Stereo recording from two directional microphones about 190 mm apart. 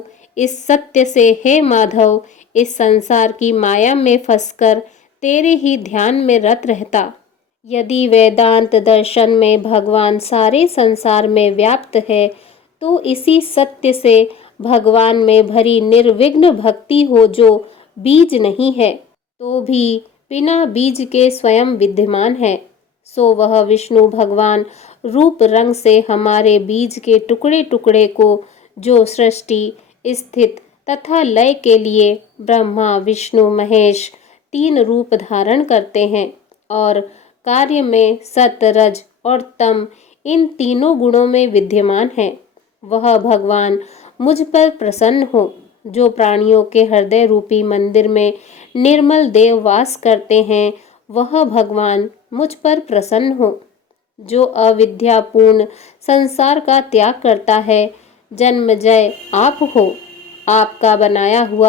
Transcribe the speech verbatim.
इस सत्य से हे माधव इस संसार की माया में फंसकर तेरे ही ध्यान में रत रहता। यदि वेदांत दर्शन में भगवान सारे संसार में व्याप्त है तो इसी सत्य से भगवान में भरी निर्विघ्न भक्ति हो जो बीज नहीं है तो भी बिना बीज के स्वयं विद्यमान है, सो वह विष्णु भगवान रूप रंग से हमारे बीज के टुकड़े टुकड़े को जो सृष्टि स्थित तथा लय के लिए ब्रह्मा विष्णु महेश तीन रूप धारण करते हैं और कार्य में सत रज और तम इन तीनों गुणों में विद्यमान है, वह भगवान मुझ पर प्रसन्न हो। जो प्राणियों के हृदय रूपी मंदिर में निर्मल देव वास करते हैं वह भगवान मुझ पर प्रसन्न हो। जो अविद्यापूर्ण संसार का त्याग करता है, जन्म जय आप हो। आपका बनाया हुआ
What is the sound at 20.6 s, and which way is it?
A woman's voice, 35° left (ahead or behind).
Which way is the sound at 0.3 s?
40° left (ahead or behind).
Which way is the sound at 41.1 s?
35° left (ahead or behind).